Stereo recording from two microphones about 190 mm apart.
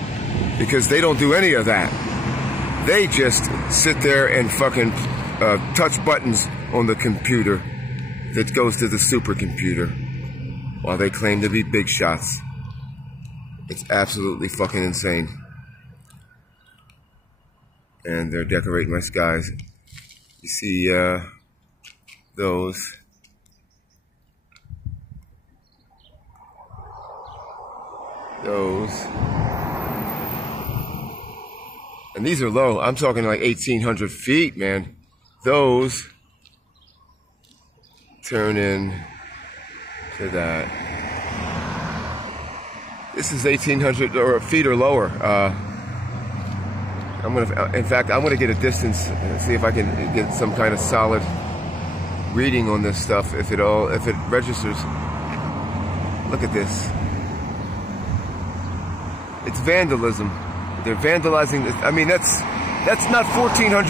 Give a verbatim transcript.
because they don't do any of that. They just sit there and fucking uh, touch buttons on the computer that goes to the supercomputer while they claim to be big shots. It's absolutely fucking insane. And they're decorating my skies. You see uh, those. Those. And these are low. I'm talking like eighteen hundred feet, man. Those turn in to that. This is eighteen hundred or feet or lower. Uh, I'm gonna, in fact, I'm gonna get a distance and see if I can get some kind of solid reading on this stuff. If it all, if it registers. Look at this. It's vandalism. They're vandalizing this. I mean, that's that's not fourteen hundred.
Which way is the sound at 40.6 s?
65° left (ahead or behind).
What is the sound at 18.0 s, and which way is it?
Speech, 15° left (ahead or behind).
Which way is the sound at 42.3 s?
30° right (ahead or behind).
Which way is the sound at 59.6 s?
5° left (ahead or behind).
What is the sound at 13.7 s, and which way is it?
Speech, 20° left (ahead or behind).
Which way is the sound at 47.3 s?
5° right (ahead or behind).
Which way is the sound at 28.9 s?
30° right (ahead or behind).